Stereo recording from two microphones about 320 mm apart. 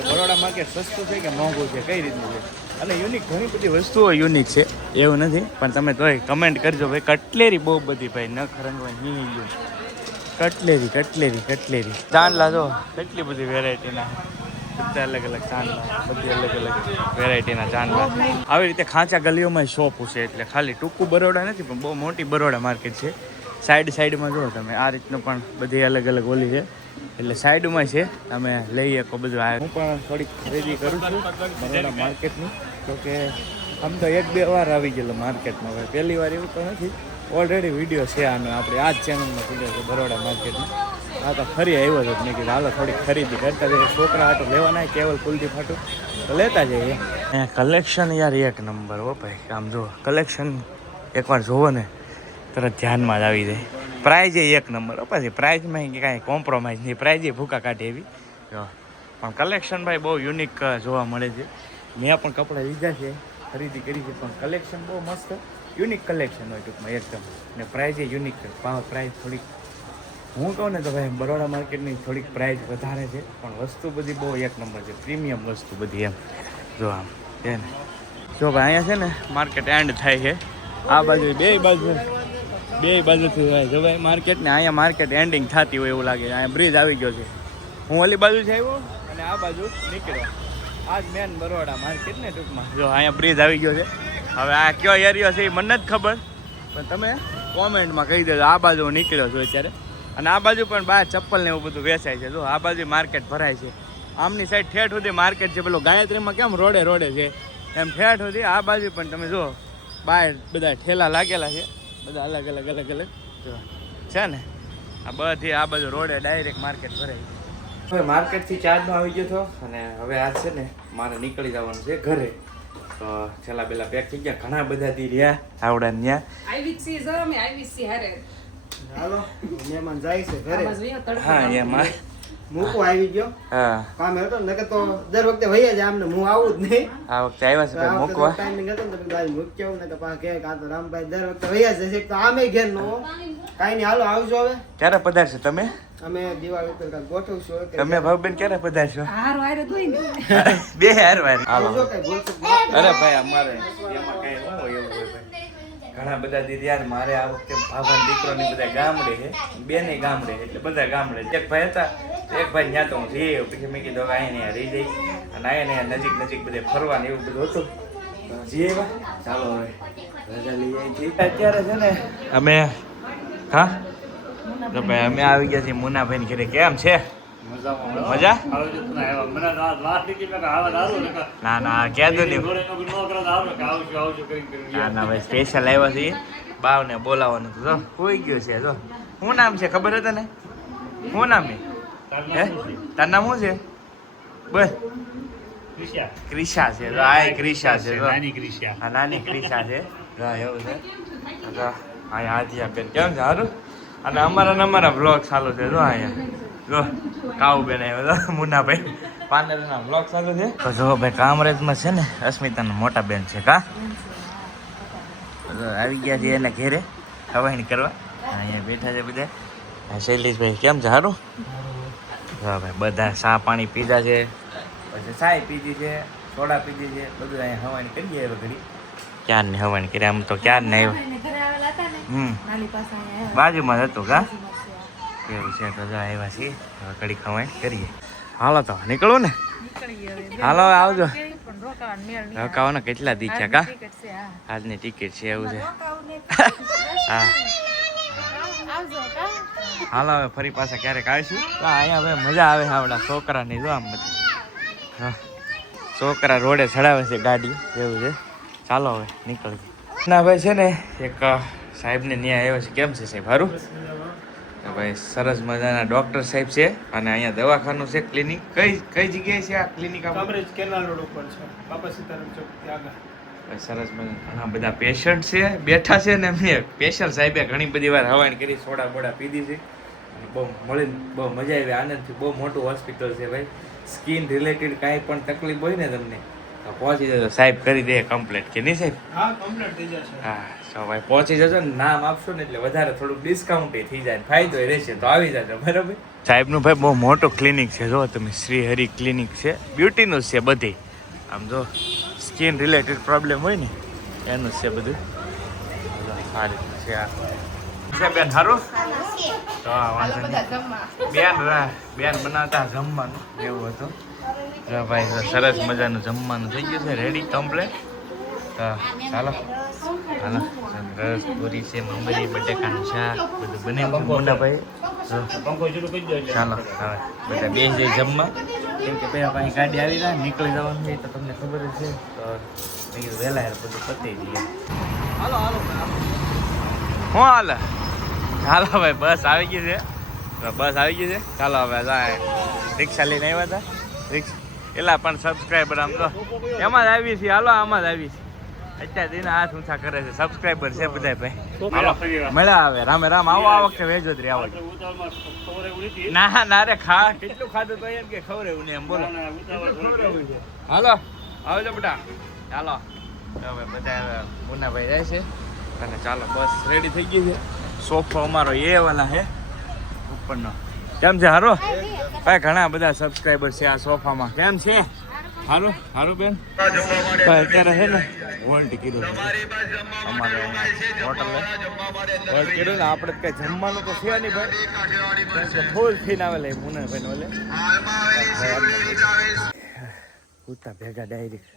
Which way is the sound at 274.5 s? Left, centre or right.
Centre.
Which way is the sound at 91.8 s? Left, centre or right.
Centre.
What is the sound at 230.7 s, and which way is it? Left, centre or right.
A man's voice, centre.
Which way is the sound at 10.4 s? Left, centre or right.
Centre.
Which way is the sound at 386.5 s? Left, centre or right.
Centre.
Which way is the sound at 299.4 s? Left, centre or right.
Centre.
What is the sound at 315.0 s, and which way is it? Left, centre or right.
A man's voice, centre.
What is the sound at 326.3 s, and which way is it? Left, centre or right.
Speech, centre.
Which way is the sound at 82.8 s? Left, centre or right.
Centre.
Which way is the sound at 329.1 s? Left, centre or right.
Centre.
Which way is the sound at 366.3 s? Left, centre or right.
Centre.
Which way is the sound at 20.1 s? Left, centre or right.
Centre.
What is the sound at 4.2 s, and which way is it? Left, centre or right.
Speech, centre.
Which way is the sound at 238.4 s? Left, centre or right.
Centre.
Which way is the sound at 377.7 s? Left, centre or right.
Left.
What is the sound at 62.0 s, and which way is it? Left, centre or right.
Speech, right.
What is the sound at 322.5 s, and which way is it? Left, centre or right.
A man's voice, centre.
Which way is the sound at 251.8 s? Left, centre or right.
Centre.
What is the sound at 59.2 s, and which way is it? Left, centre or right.
A man's voice, centre.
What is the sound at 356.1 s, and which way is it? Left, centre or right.
Speech, centre.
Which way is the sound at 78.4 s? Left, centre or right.
Centre.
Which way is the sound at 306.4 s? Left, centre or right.
Centre.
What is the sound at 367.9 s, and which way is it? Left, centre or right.
Speech, centre.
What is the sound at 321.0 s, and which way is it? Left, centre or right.
A man's voice, centre.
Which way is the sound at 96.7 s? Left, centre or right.
Centre.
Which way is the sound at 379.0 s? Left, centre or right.
Centre.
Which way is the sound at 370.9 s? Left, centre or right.
Centre.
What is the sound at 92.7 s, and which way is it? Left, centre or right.
Speech, right.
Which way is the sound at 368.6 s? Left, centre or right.
Centre.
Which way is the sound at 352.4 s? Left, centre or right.
Centre.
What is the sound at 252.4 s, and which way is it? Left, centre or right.
Speech, centre.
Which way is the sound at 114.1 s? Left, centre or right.
Centre.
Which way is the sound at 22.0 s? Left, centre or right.
Centre.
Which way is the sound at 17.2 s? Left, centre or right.
Centre.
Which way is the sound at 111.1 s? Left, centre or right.
Centre.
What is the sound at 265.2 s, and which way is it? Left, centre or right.
A man's voice, centre.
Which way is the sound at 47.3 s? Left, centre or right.
Centre.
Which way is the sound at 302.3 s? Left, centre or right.
Centre.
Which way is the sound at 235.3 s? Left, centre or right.
Centre.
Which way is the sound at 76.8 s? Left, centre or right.
Centre.